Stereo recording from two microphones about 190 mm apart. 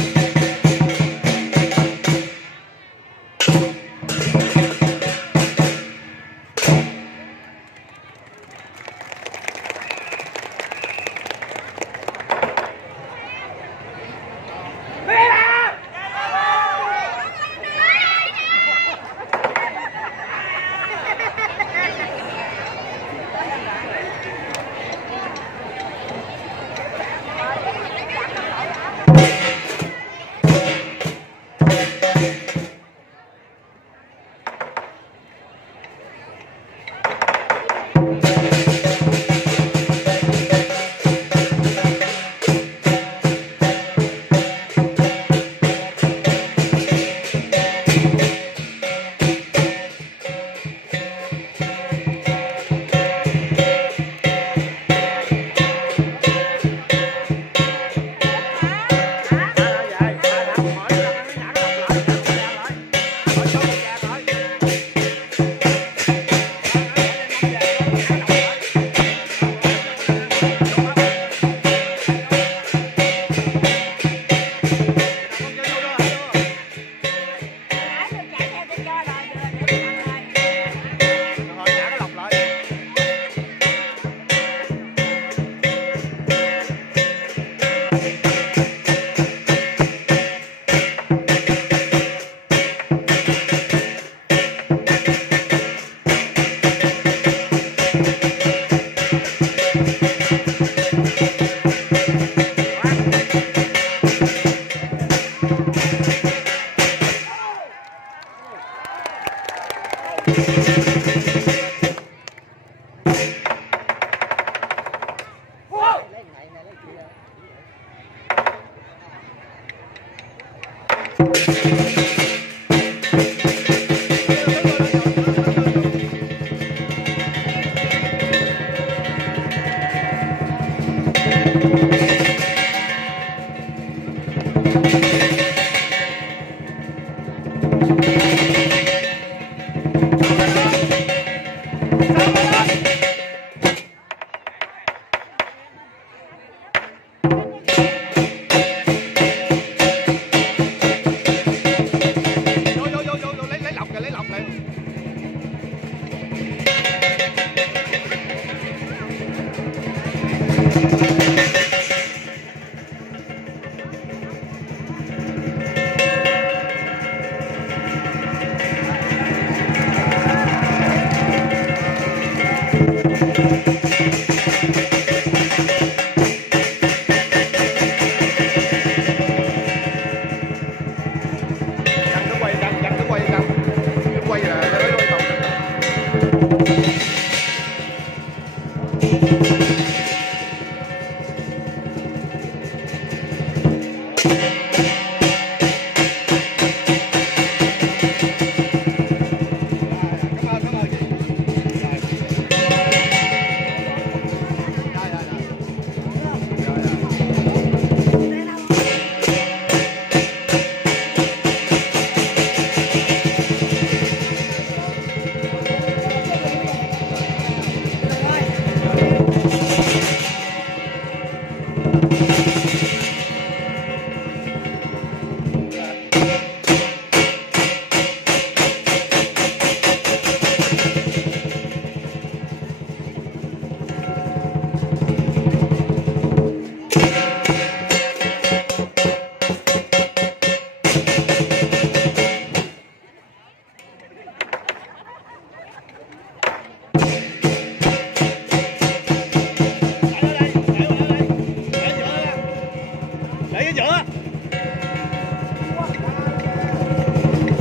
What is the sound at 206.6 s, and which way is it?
Music, 20° left (ahead or behind).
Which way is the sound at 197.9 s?
45° left (ahead or behind).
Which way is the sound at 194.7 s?
45° left (ahead or behind).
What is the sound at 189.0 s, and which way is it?
Music, 40° left (ahead or behind).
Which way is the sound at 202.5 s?
45° left (ahead or behind).